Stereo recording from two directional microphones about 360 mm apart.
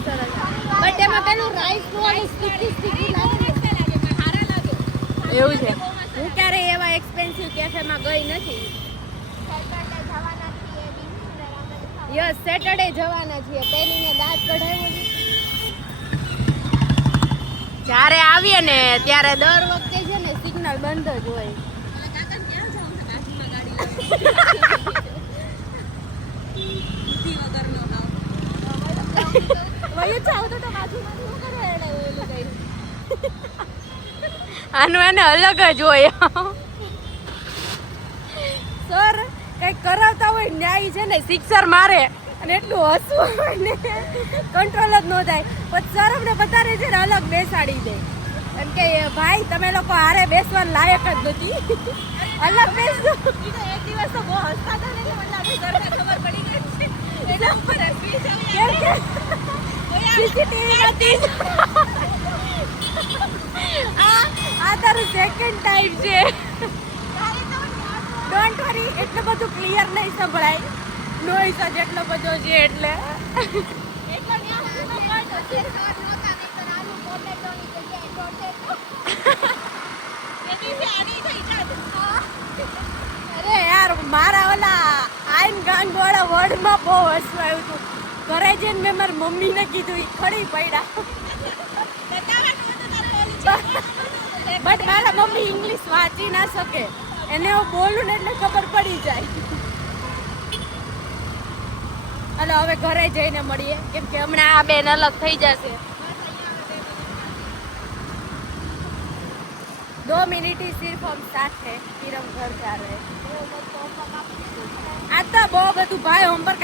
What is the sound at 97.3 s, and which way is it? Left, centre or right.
Speech, centre.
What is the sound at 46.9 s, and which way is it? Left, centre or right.
Speech, centre.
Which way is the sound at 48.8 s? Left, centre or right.
Centre.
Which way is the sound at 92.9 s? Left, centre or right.
Centre.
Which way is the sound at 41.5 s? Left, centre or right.
Centre.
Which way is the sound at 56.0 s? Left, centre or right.
Left.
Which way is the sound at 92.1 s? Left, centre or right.
Left.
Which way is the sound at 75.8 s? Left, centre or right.
Left.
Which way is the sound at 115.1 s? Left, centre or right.
Centre.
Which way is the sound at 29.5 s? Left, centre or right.
Centre.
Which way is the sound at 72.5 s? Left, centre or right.
Right.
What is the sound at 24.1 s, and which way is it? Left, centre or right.
Vehicle, centre.